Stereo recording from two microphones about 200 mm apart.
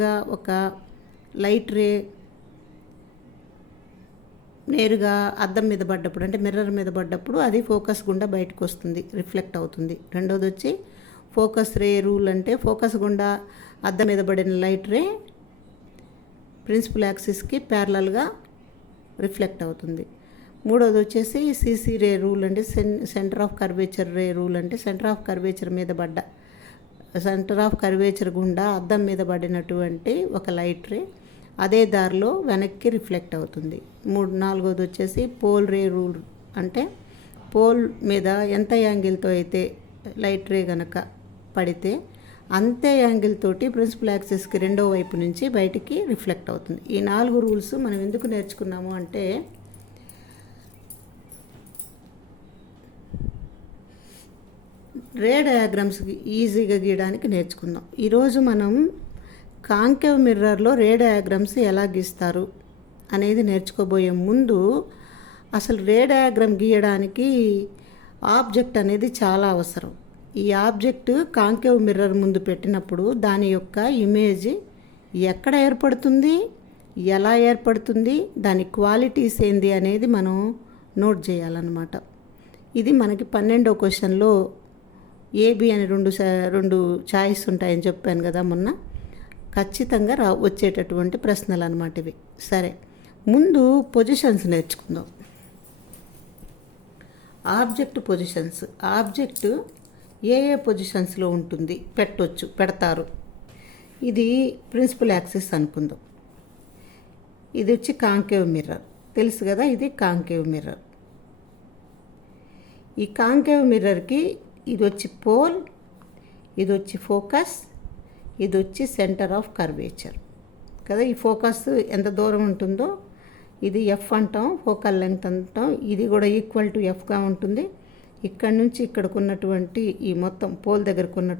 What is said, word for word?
ఒక light ray నేరుగా అద్దం మీద పడ్డప్పుడు అంటే మిర్రర్ మీద పడ్డప్పుడు అది ఫోకస్ గుండా బయటకు వస్తుంది, రిఫ్లెక్ట్ అవుతుంది. రెండోది వచ్చి ఫోకస్ రే రూల్ అంటే ఫోకస్ గుండా అద్దం మీద పడిన లైట్ రే ప్రిన్సిపల్ యాక్సిస్కి ప్యారలల్గా రిఫ్లెక్ట్ అవుతుంది. మూడోది వచ్చేసి సీసీ రే రూల్ అంటే సెన్ centre of curvature ray rule అంటే సెంటర్ ఆఫ్ కర్వేచర్ మీద పడ్డ సెంటర్ ఆఫ్ కర్వేచర్ గుండా అద్దం మీద పడినటువంటి ఒక లైట్ రే అదే దారిలో వెనక్కి రిఫ్లెక్ట్ అవుతుంది. మూడు నాలుగోది వచ్చేసి పోల్ రే రూల్ అంటే పోల్ మీద ఎంత యాంగిల్తో అయితే లైట్ రే కనుక పడితే అంతే యాంగిల్ తోటి ప్రిన్సిపల్ యాక్సిస్కి రెండో వైపు నుంచి బయటికి రిఫ్లెక్ట్ అవుతుంది. ఈ నాలుగు రూల్స్ మనం ఎందుకు నేర్చుకున్నాము అంటే రే డయాగ్రామ్స్కి ఈజీగా గీయడానికి నేర్చుకుందాం. ఈరోజు మనం కాంకేవ్ మిర్రర్లో రే డయాగ్రామ్స్ ఎలా గీస్తారు అనేది నేర్చుకోబోయే ముందు అసలు రే డయాగ్రామ్ గీయడానికి ఆబ్జెక్ట్ అనేది చాలా అవసరం. ఈ ఆబ్జెక్ట్ కాంకేవ్ మిర్రర్ ముందు పెట్టినప్పుడు దాని యొక్క ఇమేజ్ ఎక్కడ ఏర్పడుతుంది, ఎలా ఏర్పడుతుంది, దాని క్వాలిటీస్ ఏంది అనేది మనం నోట్ చేయాలన్నమాట. ఇది మనకి పన్నెండో క్వశ్చన్లో ఏబి అని రెండు రెండు చాయిస్ ఉంటాయని చెప్పాను కదా మొన్న. ఖచ్చితంగా రా వచ్చేటటువంటి ప్రశ్నలు అన్నమాట ఇవి. సరే, ముందు పొజిషన్స్ నేర్చుకుందాం. Object positions. ఆబ్జెక్ట్ ఏ ఏ పొజిషన్స్లో ఉంటుంది, పెట్టొచ్చు, పెడతారు. ఇది ప్రిన్సిపల్ యాక్సిస్ అనుకుందాం. ఇది వచ్చి కాంకేవ్ మిర్రర్, తెలుసు కదా, ఇది కాంకేవ్ మిర్రర్. ఈ కాంకేవ్ మిర్రర్కి ఇది వచ్చి పోల్, ఇది వచ్చి ఫోకస్, ఇది వచ్చి సెంటర్ ఆఫ్ కర్వేచర్ కదా. ఈ ఫోకస్ ఎంత దూరం ఉంటుందో ఇది ఎఫ్ అంటాం, ఫోకల్ లెంగ్త్ అంటాం. ఇది కూడా ఈక్వల్ టు ఎఫ్గా ఉంటుంది. ఇక్కడ నుంచి ఇక్కడికి ఉన్నటువంటి ఈ మొత్తం పోల్ దగ్గరకు ఉన్న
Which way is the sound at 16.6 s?
60° left (ahead or behind).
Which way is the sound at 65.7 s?
60° left (ahead or behind).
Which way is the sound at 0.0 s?
60° left (ahead or behind).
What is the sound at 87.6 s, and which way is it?
A woman's voice, 60° left (ahead or behind).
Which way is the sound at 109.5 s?
50° left (ahead or behind).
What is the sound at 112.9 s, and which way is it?
A woman's voice, 50° left (ahead or behind).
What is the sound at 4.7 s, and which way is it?
Speech, 60° left (ahead or behind).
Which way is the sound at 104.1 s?
50° left (ahead or behind).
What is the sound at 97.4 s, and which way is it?
A woman's voice, 60° left (ahead or behind).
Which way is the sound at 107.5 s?
50° left (ahead or behind).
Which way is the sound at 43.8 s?
60° left (ahead or behind).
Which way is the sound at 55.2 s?
60° left (ahead or behind).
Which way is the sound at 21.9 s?
60° left (ahead or behind).